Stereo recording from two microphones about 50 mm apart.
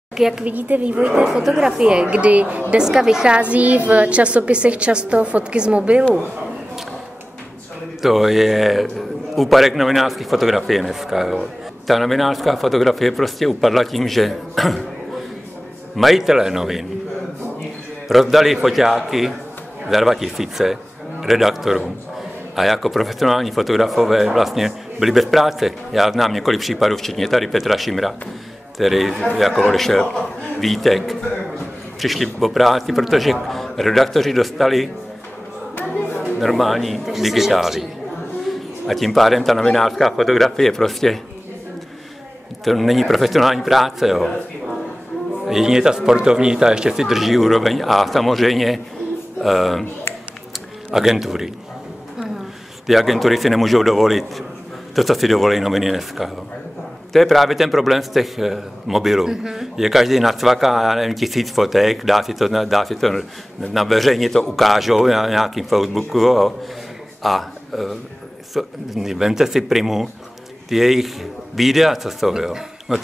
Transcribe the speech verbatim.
Jak vidíte vývoj té fotografie, kdy deska vychází v časopisech často fotky z mobilu? To je úpadek novinářské fotografie dneska. Jo. Ta novinářská fotografie prostě upadla tím, že majitelé novin rozdali foťáky za dva tisíce redaktorům a jako profesionální fotografové vlastně byli bez práce. Já znám několik případů, včetně tady Petra Šimra, který jako odešel Vítek. Přišli po práci, protože redaktoři dostali normální digitály. A tím pádem ta novinářská fotografie prostě, to není profesionální práce. Jo. Jedině ta sportovní, ta ještě si drží úroveň a samozřejmě eh, agentury. Ty agentury si nemůžou dovolit to, co si dovolí noviny dneska. Jo. To je právě ten problém z těch eh, mobilů. Mm-hmm. Je každý nacvaká, já nevím, tisíc fotek, dá si to, dá si to na veřejně to ukážou na nějakým Facebooku. Jo. A eh, vemte si Primu, ty jejich videa, co jsou. Jo. No,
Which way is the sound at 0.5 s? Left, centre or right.
Right.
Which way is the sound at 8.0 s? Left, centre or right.
Centre.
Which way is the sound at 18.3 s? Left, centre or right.
Centre.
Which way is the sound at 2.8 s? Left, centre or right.
Centre.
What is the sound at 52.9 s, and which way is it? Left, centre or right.
Speech, centre.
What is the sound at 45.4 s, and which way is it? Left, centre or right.
Speech, centre.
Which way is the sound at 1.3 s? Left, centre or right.
Centre.